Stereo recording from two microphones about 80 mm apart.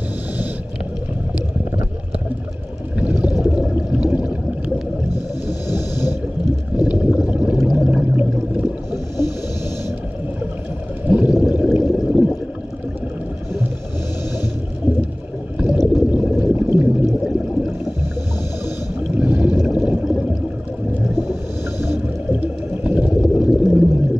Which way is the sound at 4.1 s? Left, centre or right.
Centre.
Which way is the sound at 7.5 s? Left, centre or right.
Centre.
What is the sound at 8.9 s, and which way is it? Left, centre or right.
Rowboat, left.